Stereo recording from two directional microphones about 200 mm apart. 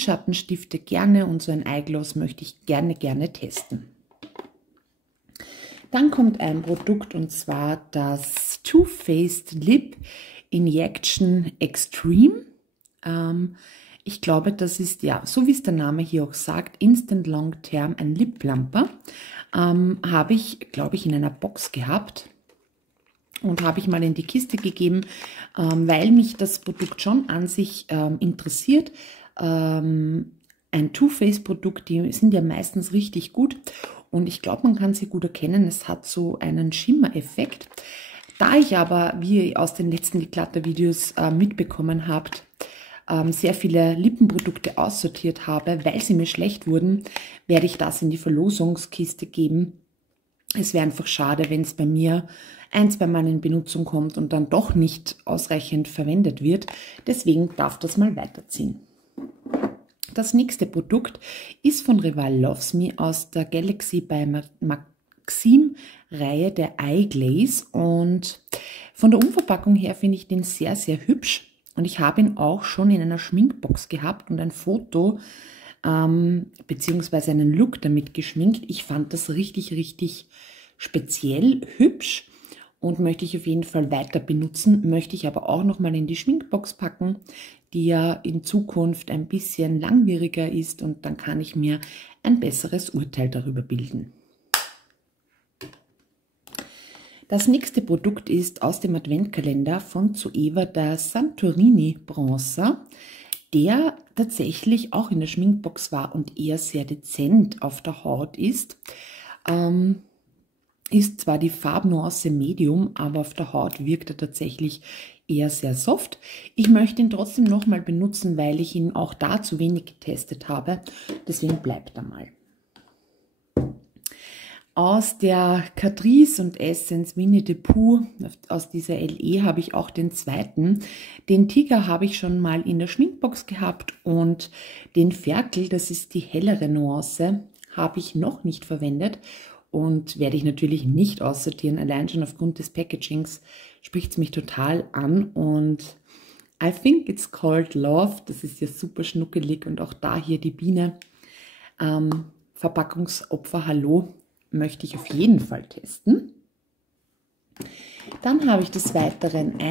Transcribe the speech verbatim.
Lidschattenstifte gerne und so ein Eyegloss möchte ich gerne, gerne testen. Dann kommt ein Produkt und zwar das Too Faced Lip Injection Extreme. Ähm, ich glaube, das ist, ja, so wie es der Name hier auch sagt, Instant Long Term, ein Lip Plumper. Ähm, habe ich, glaube ich, in einer Box gehabt. Und habe ich mal in die Kiste gegeben, ähm, weil mich das Produkt schon an sich ähm, interessiert. Ähm, ein Too Faced Produkt, die sind ja meistens richtig gut. Und ich glaube, man kann sie gut erkennen. Es hat so einen Schimmereffekt. Da ich aber, wie ihr aus den letzten Declutter-Videos äh, mitbekommen habt, ähm, sehr viele Lippenprodukte aussortiert habe, weil sie mir schlecht wurden, werde ich das in die Verlosungskiste geben. Es wäre einfach schade, wenn es bei mir ein, zwei Mal in Benutzung kommt und dann doch nicht ausreichend verwendet wird. Deswegen darf das mal weiterziehen. Das nächste Produkt ist von Rival Loves Me aus der Galaxy by Maxim Reihe, der Eye Glaze. Und von der Umverpackung her finde ich den sehr, sehr hübsch. Und ich habe ihn auch schon in einer Schminkbox gehabt und ein Foto ähm, beziehungsweise einen Look damit geschminkt. Ich fand das richtig, richtig speziell hübsch. Und möchte ich auf jeden Fall weiter benutzen, möchte ich aber auch nochmal in die Schminkbox packen, die ja in Zukunft ein bisschen langwieriger ist und dann kann ich mir ein besseres Urteil darüber bilden. Das nächste Produkt ist aus dem Adventkalender von Zoeva, der Santorini Bronzer, der tatsächlich auch in der Schminkbox war und eher sehr dezent auf der Haut ist. Ähm, Ist zwar die Farbnuance Medium, aber auf der Haut wirkt er tatsächlich eher sehr soft. Ich möchte ihn trotzdem nochmal benutzen, weil ich ihn auch da zu wenig getestet habe. Deswegen bleibt er mal. Aus der Catrice und Essence Winnie the Pooh, aus dieser L E, habe ich auch den zweiten. Den Tiger habe ich schon mal in der Schminkbox gehabt und den Ferkel, das ist die hellere Nuance, habe ich noch nicht verwendet. Und werde ich natürlich nicht aussortieren, allein schon aufgrund des Packagings spricht es mich total an. Und I think it's called Love, das ist ja super schnuckelig und auch da hier die Biene. Ähm, Verpackungsopfer, hallo, möchte ich auf jeden Fall testen. Dann habe ich des Weiteren ein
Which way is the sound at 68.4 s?
40° right (ahead or behind).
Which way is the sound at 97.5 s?
35° right (ahead or behind).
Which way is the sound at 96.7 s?
25° right (ahead or behind).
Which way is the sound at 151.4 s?
40° right (ahead or behind).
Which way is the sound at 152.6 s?
40° right (ahead or behind).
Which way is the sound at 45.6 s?
40° right (ahead or behind).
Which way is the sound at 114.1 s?
35° right (ahead or behind).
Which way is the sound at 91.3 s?
40° right (ahead or behind).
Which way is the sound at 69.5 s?
35° right (ahead or behind).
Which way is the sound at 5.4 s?
25° right (ahead or behind).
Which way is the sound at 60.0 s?
40° right (ahead or behind).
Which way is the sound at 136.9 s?
35° right (ahead or behind).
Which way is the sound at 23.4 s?
40° right (ahead or behind).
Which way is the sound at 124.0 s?
40° right (ahead or behind).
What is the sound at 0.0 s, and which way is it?
Speech, 40° right (ahead or behind).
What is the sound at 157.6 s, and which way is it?
Speech, 30° right (ahead or behind).